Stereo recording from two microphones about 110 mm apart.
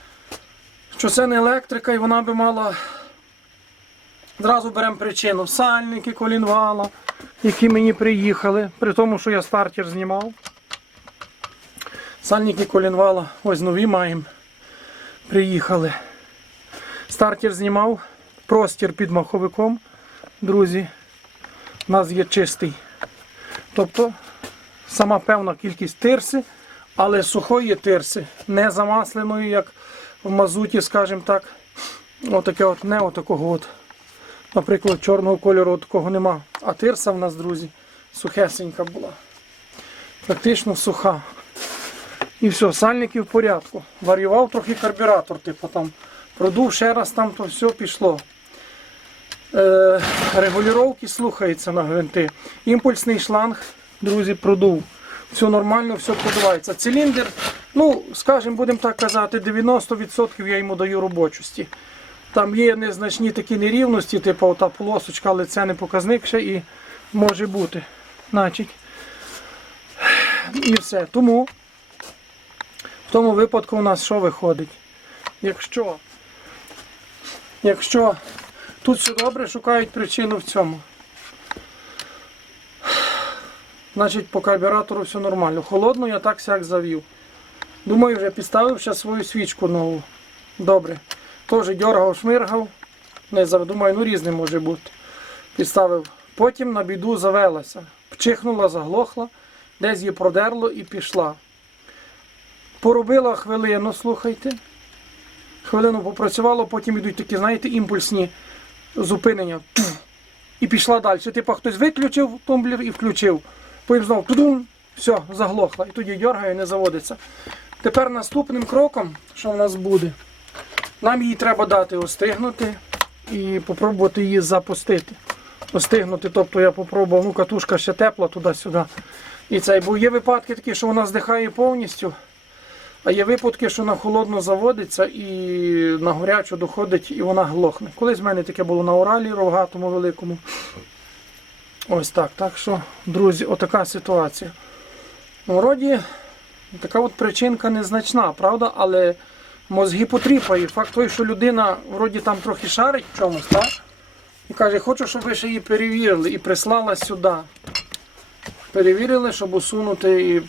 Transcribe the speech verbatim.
що це не електрика і вона би мала... Зразу беремо причину. Сальники колінвала, які мені приїхали, при тому, що я стартер знімав. Сальники колінвала, ось нові маємо, приїхали. Стартер знімав, простір під маховиком, друзі, у нас є чистий. Тобто, сама певна кількість тирси, але сухої тирси, не замасленої, як в мазуті, скажімо так. Отаке от, не отакого от. Наприклад, чорного кольору такого нема. А тирса в нас, друзі, сухесенька була. Практично суха. І все, сальники в порядку. Варював трохи карбюратор, типу там. Продув ще раз, там то все пішло. Е, регулювання слухаються на гвинти. Імпульсний шланг, друзі, продув. Все нормально, все продувається. Циліндр, ну, скажімо, будемо так казати, дев'яносто відсотків я йому даю робочості. Там є незначні такі нерівності, типу ота полосочка, але це не показник ще і може бути. Значить, і все. Тому в тому випадку у нас що виходить? Якщо, якщо тут все добре, шукають причину в цьому. Значить, по карбюратору все нормально. Холодно я так сяк завів. Думаю, вже підставив ще свою свічку нову. Добре. Теж дергав, шмиргав. Не знаю, думаю, ну різне може бути. Підставив. Потім на біду завелася. Пчихнула, заглохла, десь її продерло і пішла. Поробила хвилину, слухайте. Хвилину попрацювало, потім йдуть такі, знаєте, імпульсні зупинення. І пішла далі. Типу хтось виключив тумблер і включив. Потім знову тудум, все, заглохла. І тоді дергає, не заводиться. Тепер наступним кроком, що в нас буде, нам її треба дати остигнути і попробувати її запустити. Остигнути, тобто я попробував, ну катушка ще тепла туди-сюди. І це, бо є випадки такі, що вона здихає повністю, а є випадки, що вона холодно заводиться і на гарячу доходить і вона глохне. Колись в мене таке було на Уралі рогатому великому. Ось так. Так що, друзі, отака ситуація. Вроді, така от причинка незначна, правда, але мозги потріпає. Факт той, що людина вроді там трохи шарить в чомусь, так? І каже, хочу, щоб ви ще її перевірили і прислала сюди. Перевірили, щоб усунути і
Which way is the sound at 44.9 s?
20° right (ahead or behind).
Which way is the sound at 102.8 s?
30° right (ahead or behind).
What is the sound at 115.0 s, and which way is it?
Speech, 30° right (ahead or behind).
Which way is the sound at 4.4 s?
30° right (ahead or behind).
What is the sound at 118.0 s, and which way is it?
Speech, 25° right (ahead or behind).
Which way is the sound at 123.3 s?
20° right (ahead or behind).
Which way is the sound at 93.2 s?
25° right (ahead or behind).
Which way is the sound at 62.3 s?
30° right (ahead or behind).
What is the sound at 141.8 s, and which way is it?
Speech, 30° right (ahead or behind).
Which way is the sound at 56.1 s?
Centre (ahead or behind).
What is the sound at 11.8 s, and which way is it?
A man's voice, 20° right (ahead or behind).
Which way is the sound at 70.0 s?
20° right (ahead or behind).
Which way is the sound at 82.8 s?
30° right (ahead or behind).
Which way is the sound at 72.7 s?
25° right (ahead or behind).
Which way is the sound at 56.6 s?
25° right (ahead or behind).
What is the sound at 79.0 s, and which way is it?
Speech, centre (ahead or behind).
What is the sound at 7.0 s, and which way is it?
Speech, 10° right (ahead or behind).